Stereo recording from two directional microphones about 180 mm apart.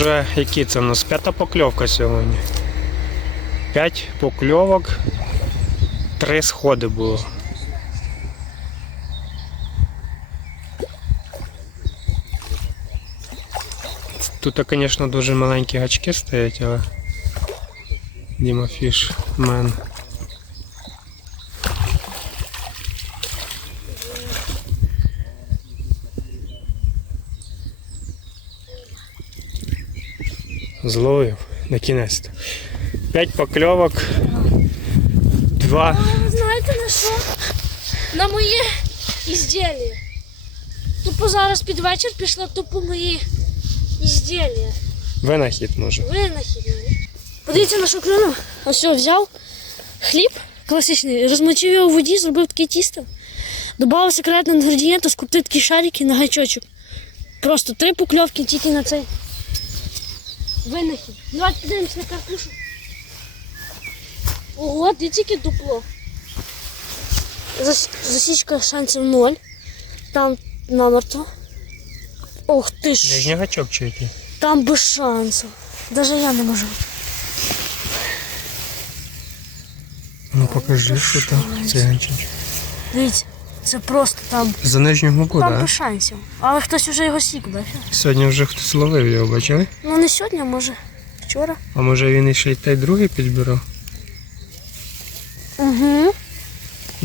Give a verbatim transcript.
Вже які це у нас? П'ята покльовка сьогодні. П'ять покльовок, три сходи було. Тут, звісно, дуже маленькі гачки стоять, але Діма Фішмен. Зловив на кінець. П'ять покльовок, два. А, ви знаєте на що? На моє ізділля. Тупо зараз під вечір пішла тупо мої ізділля. Винахід може. Винахід. Подивіться на що клюнув. Ось все, взяв хліб класичний, розмочив його в воді, зробив таке тісто. Добавив секретний інгредієнт, скоптив такі шарики на гачочок. Просто три покльовки тільки на цей винахід. Давайте подивимось на карпушу. Ого, дивіться, яке дупло. Зас... Засічка шансів ноль. Там намерто. Ох ти ж. Нижній гачок чи який? Там без шансу. Даже я не можу. Ну покажи, що там циганчик. Дивіться, це просто там. За нижню гуку, так? Там да? Без шансів. Але хтось вже його сік, бачив. Сьогодні вже хтось ловив його, бачили? Ну не сьогодні, а може вчора. А може він ще й той другий підбирав? Угу.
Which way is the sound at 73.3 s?
5° right (ahead or behind).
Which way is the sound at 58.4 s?
35° left (ahead or behind).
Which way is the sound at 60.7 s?
Centre (ahead or behind).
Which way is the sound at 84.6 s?
15° left (ahead or behind).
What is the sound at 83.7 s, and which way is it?
Speech, 10° left (ahead or behind).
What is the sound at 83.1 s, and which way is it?
Vehicle, 30° left (ahead or behind).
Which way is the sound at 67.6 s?
15° left (ahead or behind).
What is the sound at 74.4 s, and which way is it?
Speech, 30° left (ahead or behind).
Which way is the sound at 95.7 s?
20° left (ahead or behind).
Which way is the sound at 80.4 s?
15° left (ahead or behind).